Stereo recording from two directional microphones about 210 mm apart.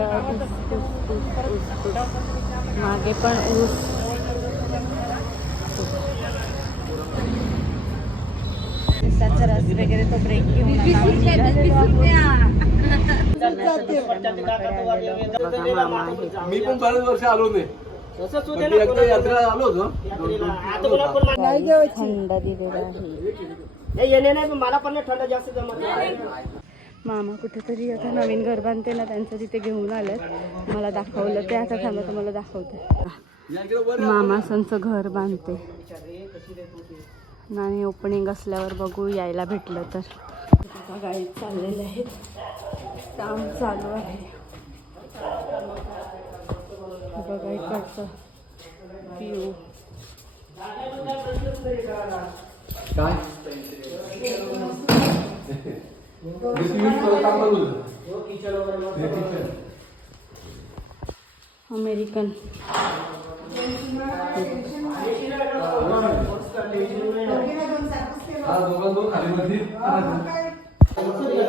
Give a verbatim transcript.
ऊस ऊस ऊस ऊस ऊस मागे पण ऊस. ऊसाचा रस वगैरे तो ब्रेक घेऊन मी पण बरेच वर्ष आलो नाही. यात्रा आलो होतो. थंड दिलेला आहे. मला पण थंड जास्त जमत. मामा कुठेतरी आता नवीन घर बांधते ना, त्यांचं तिथे घेऊन आलेत. मला दाखवलं ते. आता थांबा तुम्हाला दाखवते. मामा संचं घर बांधते आणि ओपनिंग असल्यावर बघू यायला भेटलं तर. आता गाडी चाललेले आहेत. काम चालू आहे बघा. इकडचं व्ह्यू अमेरिकन.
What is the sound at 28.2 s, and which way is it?
Speech, centre (ahead or behind).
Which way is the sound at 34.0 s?
Centre (ahead or behind).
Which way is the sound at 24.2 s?
10° left (ahead or behind).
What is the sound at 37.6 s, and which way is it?
A woman's voice, 10° right (ahead or behind).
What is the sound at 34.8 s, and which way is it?
A woman's voice, 10° right (ahead or behind).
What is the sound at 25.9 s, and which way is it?
A man's voice, 10° left (ahead or behind).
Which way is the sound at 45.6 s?
10° left (ahead or behind).